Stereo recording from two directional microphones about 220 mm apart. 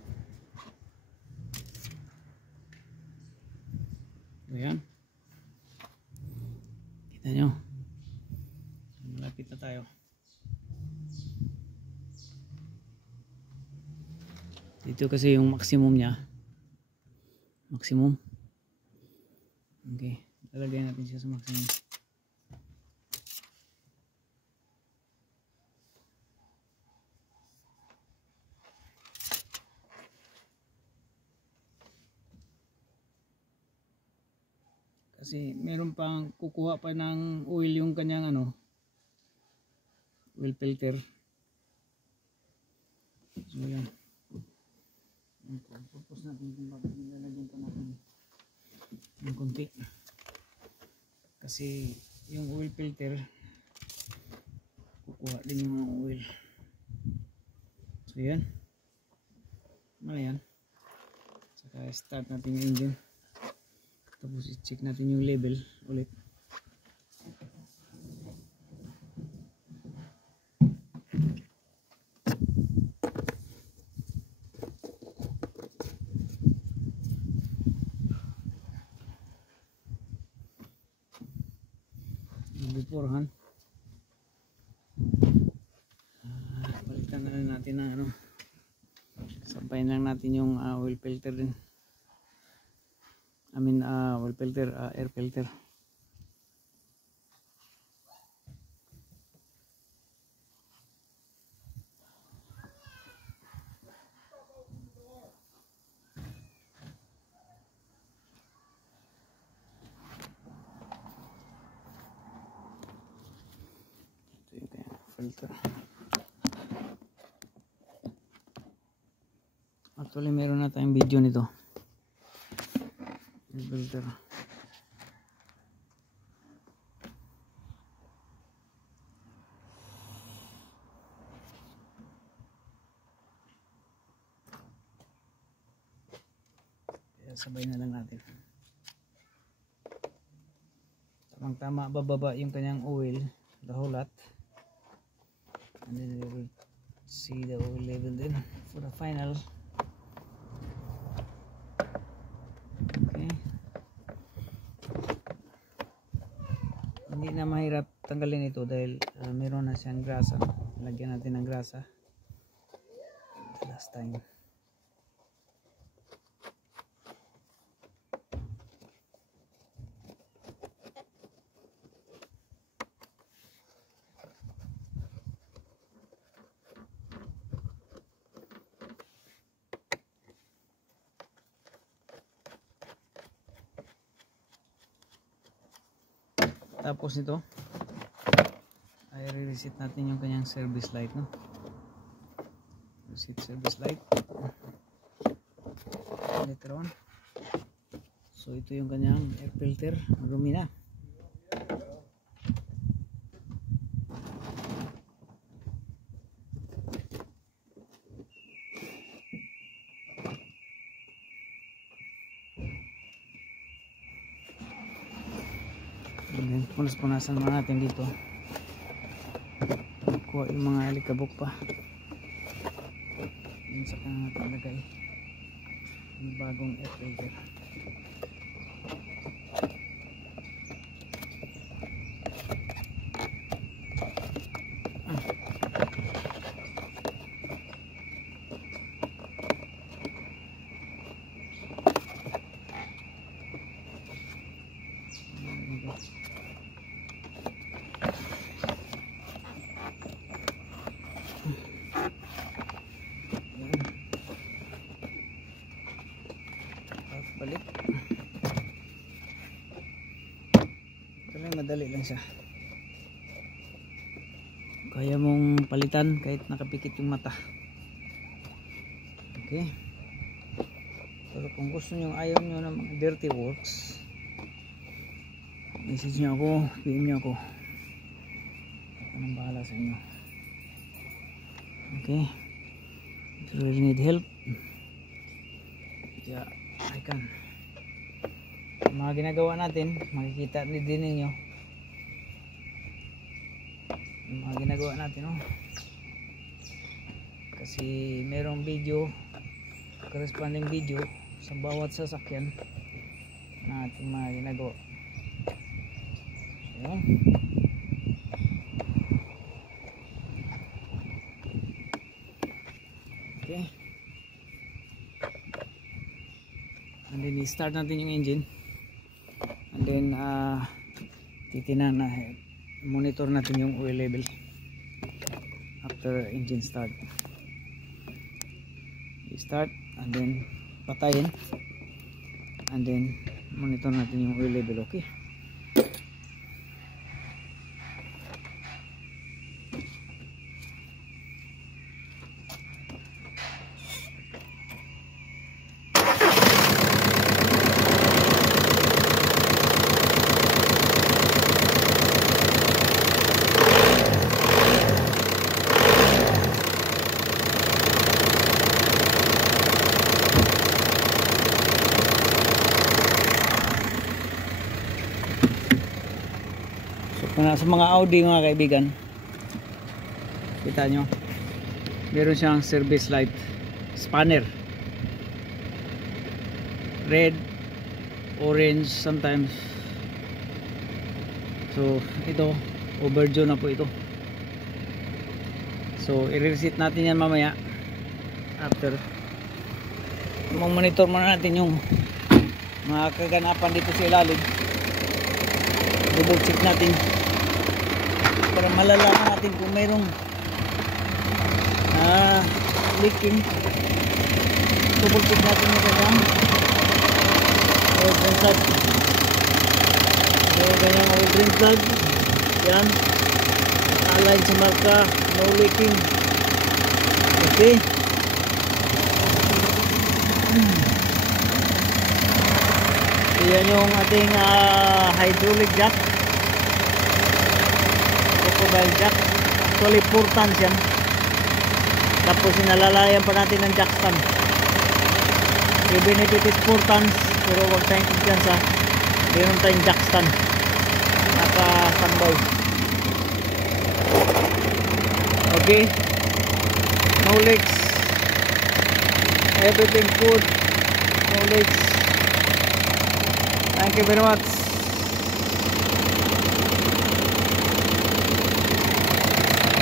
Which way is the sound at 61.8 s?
25° right (ahead or behind).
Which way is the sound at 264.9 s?
25° left (ahead or behind).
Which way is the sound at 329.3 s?
5° right (ahead or behind).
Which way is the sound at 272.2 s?
15° left (ahead or behind).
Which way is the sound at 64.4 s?
25° right (ahead or behind).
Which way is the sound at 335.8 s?
45° right (ahead or behind).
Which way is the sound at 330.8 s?
20° right (ahead or behind).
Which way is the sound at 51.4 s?
35° right (ahead or behind).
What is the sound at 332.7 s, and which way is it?
Speech, centre (ahead or behind).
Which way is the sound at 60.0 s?
35° right (ahead or behind).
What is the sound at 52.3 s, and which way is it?
Speech, 35° right (ahead or behind).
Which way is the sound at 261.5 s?
20° left (ahead or behind).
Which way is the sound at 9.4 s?
30° right (ahead or behind).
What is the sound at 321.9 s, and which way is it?
Speech, 40° left (ahead or behind).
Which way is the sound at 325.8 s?
5° right (ahead or behind).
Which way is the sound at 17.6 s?
30° right (ahead or behind).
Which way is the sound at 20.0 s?
40° right (ahead or behind).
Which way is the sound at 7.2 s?
35° right (ahead or behind).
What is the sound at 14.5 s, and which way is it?
Speech, 35° right (ahead or behind).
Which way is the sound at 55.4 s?
35° right (ahead or behind).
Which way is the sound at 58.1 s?
35° right (ahead or behind).